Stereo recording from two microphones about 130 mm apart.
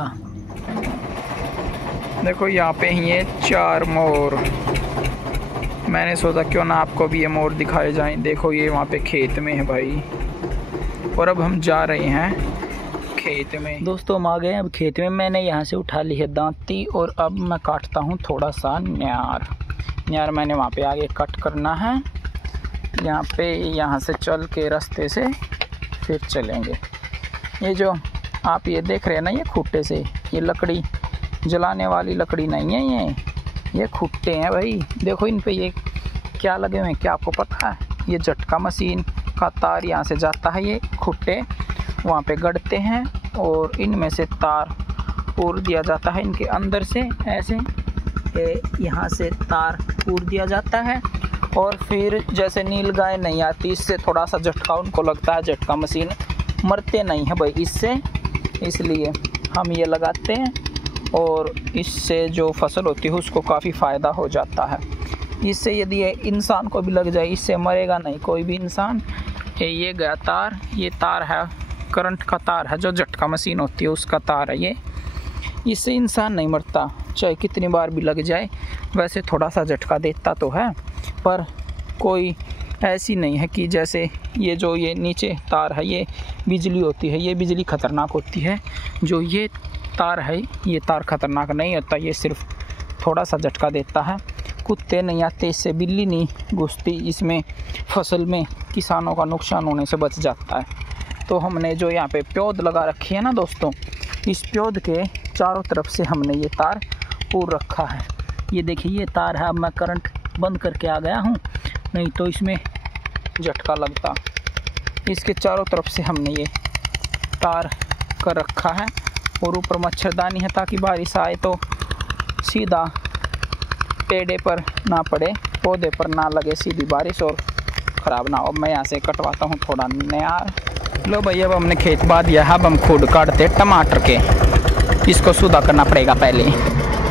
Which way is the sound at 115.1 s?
20° left (ahead or behind).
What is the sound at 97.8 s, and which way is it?
Speech, 35° left (ahead or behind).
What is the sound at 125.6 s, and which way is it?
Speech, 15° right (ahead or behind).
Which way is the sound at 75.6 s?
40° left (ahead or behind).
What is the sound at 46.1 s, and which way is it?
Speech, 5° left (ahead or behind).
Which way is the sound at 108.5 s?
10° left (ahead or behind).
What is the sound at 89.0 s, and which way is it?
Speech, 20° left (ahead or behind).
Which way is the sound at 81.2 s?
30° left (ahead or behind).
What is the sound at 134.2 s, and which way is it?
Vehicle, 55° left (ahead or behind).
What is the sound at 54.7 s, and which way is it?
Speech, centre (ahead or behind).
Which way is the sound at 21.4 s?
5° left (ahead or behind).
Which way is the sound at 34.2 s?
25° left (ahead or behind).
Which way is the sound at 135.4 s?
15° right (ahead or behind).